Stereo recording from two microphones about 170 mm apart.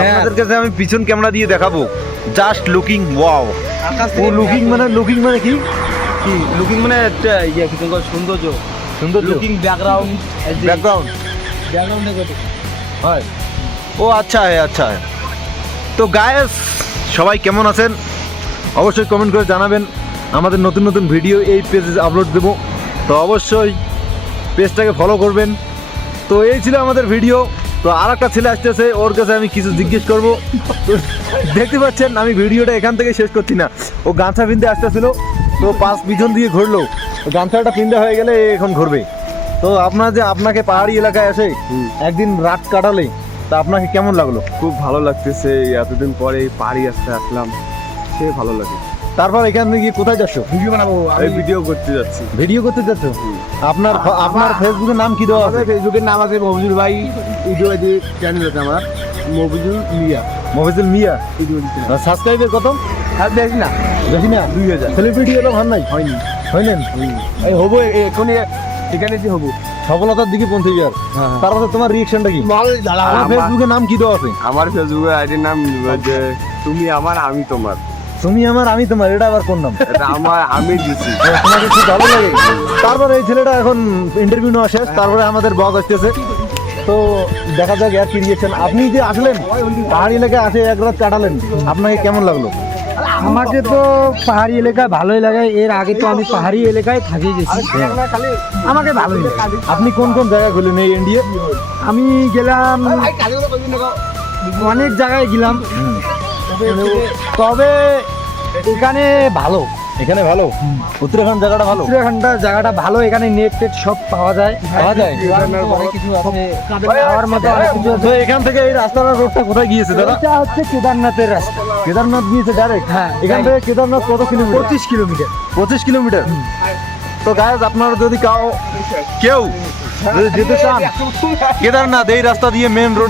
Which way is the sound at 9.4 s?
30° left (ahead or behind).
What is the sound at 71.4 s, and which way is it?
Speech, 20° left (ahead or behind).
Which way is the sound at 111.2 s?
30° left (ahead or behind).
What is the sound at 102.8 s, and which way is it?
Music, 25° right (ahead or behind).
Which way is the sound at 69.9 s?
25° left (ahead or behind).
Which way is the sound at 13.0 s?
30° right (ahead or behind).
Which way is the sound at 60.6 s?
15° left (ahead or behind).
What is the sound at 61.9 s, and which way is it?
Speech, 35° left (ahead or behind).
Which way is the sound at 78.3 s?
15° left (ahead or behind).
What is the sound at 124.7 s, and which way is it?
Speech, 5° right (ahead or behind).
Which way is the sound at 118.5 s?
15° left (ahead or behind).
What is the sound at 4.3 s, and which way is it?
Speech, 5° left (ahead or behind).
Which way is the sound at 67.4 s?
40° right (ahead or behind).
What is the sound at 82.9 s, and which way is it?
Speech, 10° left (ahead or behind).